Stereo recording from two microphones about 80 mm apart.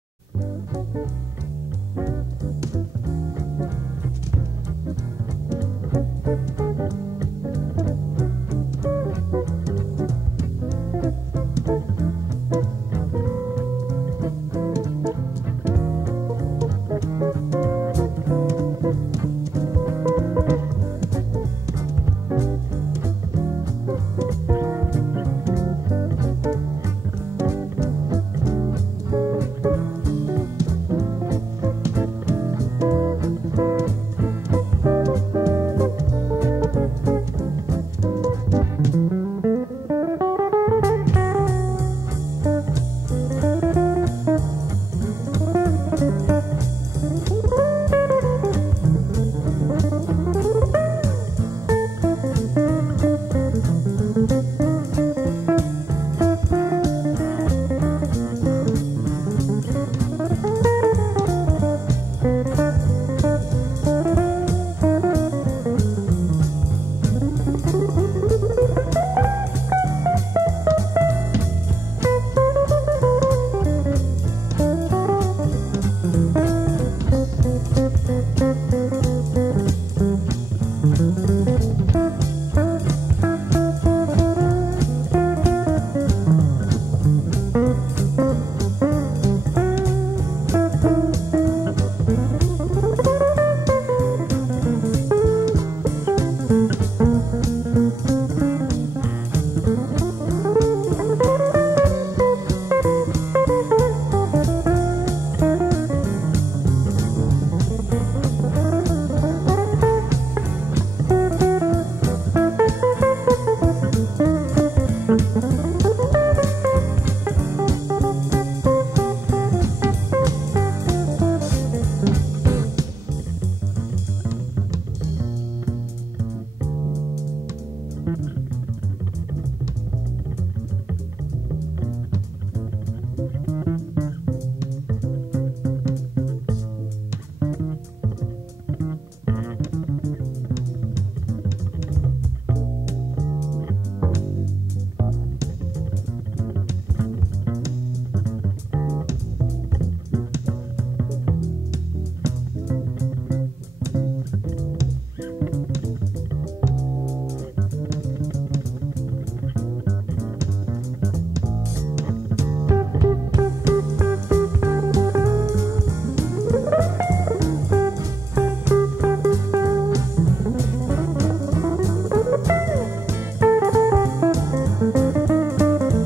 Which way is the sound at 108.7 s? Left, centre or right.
Right.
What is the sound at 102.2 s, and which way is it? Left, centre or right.
Music, right.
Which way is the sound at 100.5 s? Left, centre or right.
Right.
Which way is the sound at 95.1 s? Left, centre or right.
Right.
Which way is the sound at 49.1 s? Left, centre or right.
Right.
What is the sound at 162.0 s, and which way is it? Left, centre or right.
Music, right.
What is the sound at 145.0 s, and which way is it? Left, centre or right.
Music, right.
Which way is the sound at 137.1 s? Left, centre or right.
Right.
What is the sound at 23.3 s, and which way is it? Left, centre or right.
Music, right.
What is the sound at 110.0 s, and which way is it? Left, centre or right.
Music, right.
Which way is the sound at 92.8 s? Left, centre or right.
Right.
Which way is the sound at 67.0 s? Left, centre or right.
Right.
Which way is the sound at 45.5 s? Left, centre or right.
Right.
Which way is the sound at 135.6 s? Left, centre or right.
Right.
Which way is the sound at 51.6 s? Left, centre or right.
Right.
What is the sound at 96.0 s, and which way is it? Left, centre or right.
Music, right.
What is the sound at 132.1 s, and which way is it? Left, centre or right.
Music, right.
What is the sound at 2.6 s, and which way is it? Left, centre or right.
Music, right.